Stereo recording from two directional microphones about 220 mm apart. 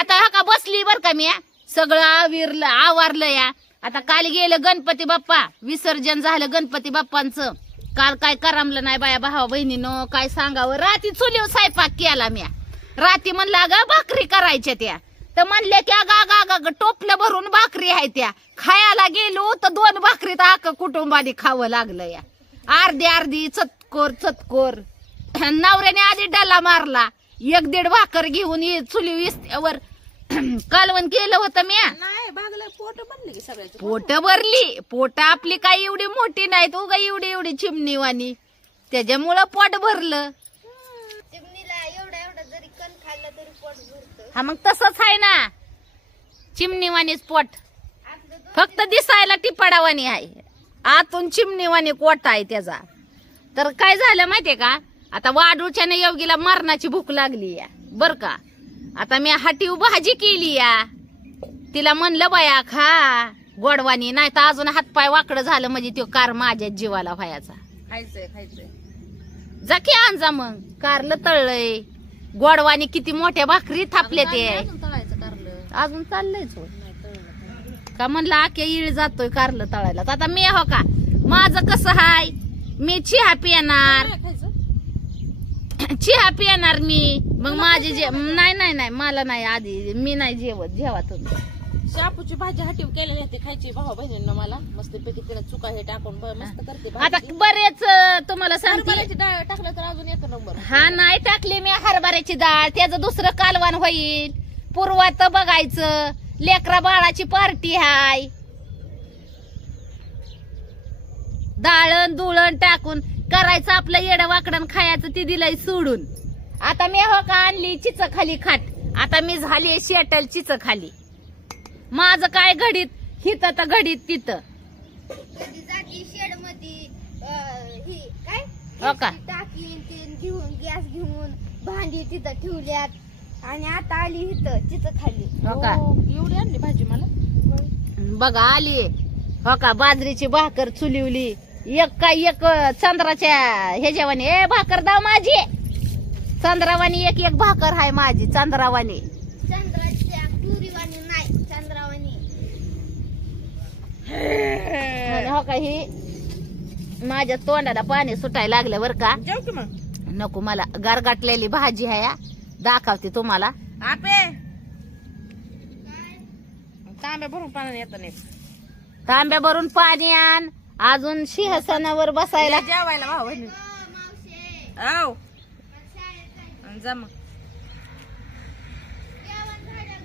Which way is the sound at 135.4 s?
15° right (ahead or behind).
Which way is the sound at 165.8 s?
50° right (ahead or behind).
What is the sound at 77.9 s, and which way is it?
A woman's voice, centre (ahead or behind).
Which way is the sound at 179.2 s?
45° right (ahead or behind).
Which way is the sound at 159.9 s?
5° right (ahead or behind).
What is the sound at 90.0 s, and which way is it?
A woman's voice, 5° right (ahead or behind).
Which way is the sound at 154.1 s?
5° left (ahead or behind).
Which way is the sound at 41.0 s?
35° right (ahead or behind).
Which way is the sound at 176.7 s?
10° left (ahead or behind).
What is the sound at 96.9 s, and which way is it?
A woman's voice, 5° right (ahead or behind).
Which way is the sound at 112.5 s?
Centre (ahead or behind).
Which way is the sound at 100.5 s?
10° right (ahead or behind).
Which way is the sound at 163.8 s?
10° left (ahead or behind).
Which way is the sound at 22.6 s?
Centre (ahead or behind).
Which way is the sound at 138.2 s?
15° right (ahead or behind).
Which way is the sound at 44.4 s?
10° left (ahead or behind).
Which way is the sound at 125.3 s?
40° right (ahead or behind).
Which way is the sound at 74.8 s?
15° left (ahead or behind).